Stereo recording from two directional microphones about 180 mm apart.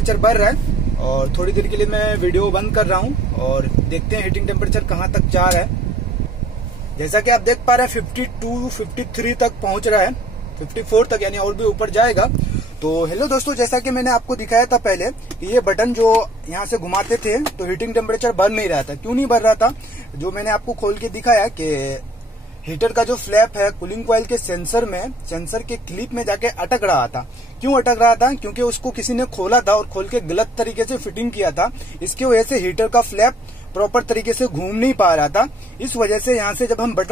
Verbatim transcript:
Temperature बढ़ रहा है और थोड़ी देर के लिए मैं वीडियो बंद कर रहा हूं और देखते हैं हीटिंग टेम्परेचर कहां तक जा रहा है। जैसा कि आप देख पा रहे हैं बावन, तिरेपन तक पहुंच रहा है, चौवन तक, यानी और भी ऊपर जाएगा। तो हेलो दोस्तों, जैसा कि मैंने आपको दिखाया था पहले, ये बटन जो यहाँ से घुमाते थे तो हीटिंग टेम्परेचर बढ़ नहीं रहा था। क्यों नहीं बढ़ रहा था? जो मैंने आपको खोल के दिखाया कि हीटर का जो फ्लैप है कूलिंग कॉइल के सेंसर में, सेंसर के क्लिप में जाके अटक रहा था। क्यों अटक रहा था? क्योंकि उसको किसी ने खोला था और खोल के गलत तरीके से फिटिंग किया था। इसकी वजह से हीटर का फ्लैप प्रॉपर तरीके से घूम नहीं पा रहा था। इस वजह से यहाँ से जब हम बटन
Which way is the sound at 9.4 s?
25° left (ahead or behind).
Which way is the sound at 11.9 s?
30° left (ahead or behind).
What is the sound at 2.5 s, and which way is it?
Speech, 25° left (ahead or behind).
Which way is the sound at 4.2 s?
25° left (ahead or behind).